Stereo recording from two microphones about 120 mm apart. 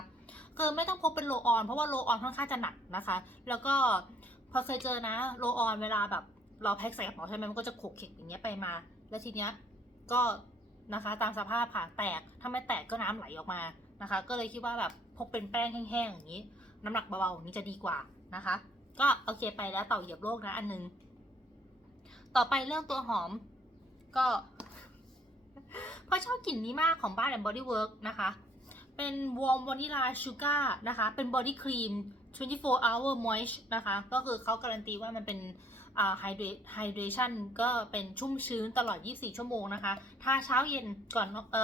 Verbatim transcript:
คือไม่ต้องพกเป็นโรลออนเพราะว่าโรลออนค่อนข้างจะหนักนะคะแล้วก็พอเคยเจอนะโรลออนเวลาแบบเราแพ็คใส่กระเป๋าใช่ไหมมันก็จะโขกเข็กอย่างเงี้ยไปมาแล้วทีเนี้ยก็นะคะตามสภาพค่ะแตกถ้าไม่แตกก็น้ำไหลออกมานะคะก็เลยคิดว่าแบบพกเป็นแป้งแห้งๆอย่างนี้น้ำหนักเบาๆอย่างนี้จะดีกว่านะคะก็โอเคไปแล้วเต่าเหยียบโลกนะอันนึงต่อไปเรื่องตัวหอมก็เพราะชอบกลิ่นนี้มากของบ้านแอนด์บอดี้เวิร์กนะคะเป็นวอร์มวานิลาชูการ์นะคะเป็นบอดี้ครีมยี่สิบสี่ hour moist นะคะก็คือเขาการันตีว่ามันเป็นอ่า hydration ก็เป็นชุ่มชื้นตลอดยี่สิบสี่ชั่วโมงนะคะทาเช้าเย็นก่อนเอ่อ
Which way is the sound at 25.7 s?
15° left (ahead or behind).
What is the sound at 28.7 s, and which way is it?
A woman's voice, 15° left (ahead or behind).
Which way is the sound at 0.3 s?
15° left (ahead or behind).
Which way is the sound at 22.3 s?
5° left (ahead or behind).